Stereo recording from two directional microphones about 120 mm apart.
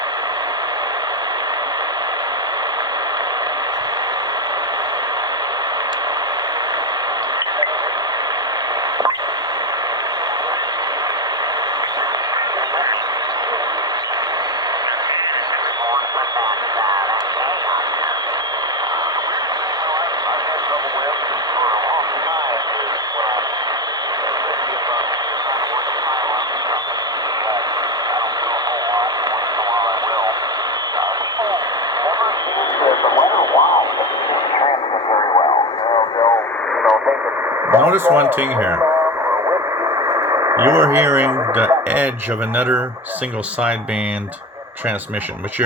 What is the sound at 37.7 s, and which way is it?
Radio, 20° right (ahead or behind).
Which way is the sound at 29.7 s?
35° right (ahead or behind).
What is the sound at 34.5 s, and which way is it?
Radio, 40° left (ahead or behind).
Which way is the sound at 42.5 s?
15° right (ahead or behind).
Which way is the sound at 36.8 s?
5° right (ahead or behind).